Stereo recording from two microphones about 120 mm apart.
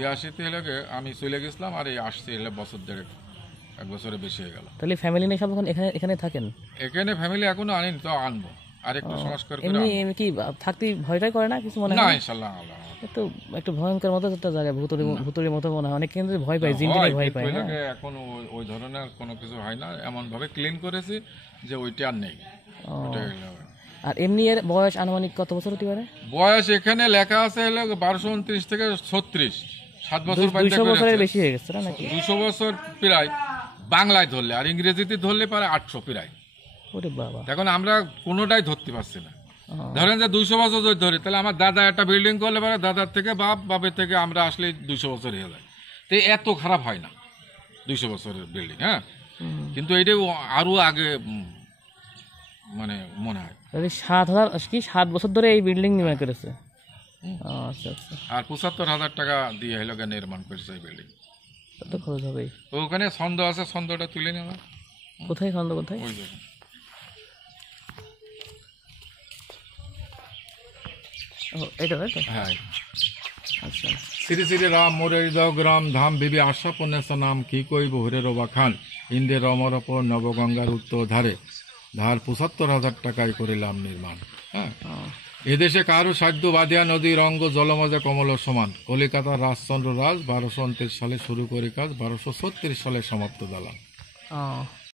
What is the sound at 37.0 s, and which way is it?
Speech, 15° left (ahead or behind).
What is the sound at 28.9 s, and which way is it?
Speech, 15° left (ahead or behind).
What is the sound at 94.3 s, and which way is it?
Speech, 25° left (ahead or behind).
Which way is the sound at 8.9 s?
30° left (ahead or behind).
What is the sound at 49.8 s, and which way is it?
A man's voice, 30° left (ahead or behind).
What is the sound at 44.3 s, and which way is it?
A man's voice, 50° left (ahead or behind).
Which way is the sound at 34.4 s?
25° left (ahead or behind).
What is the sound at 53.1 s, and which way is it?
Speech, 20° left (ahead or behind).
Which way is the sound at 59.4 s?
20° left (ahead or behind).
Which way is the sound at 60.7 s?
10° left (ahead or behind).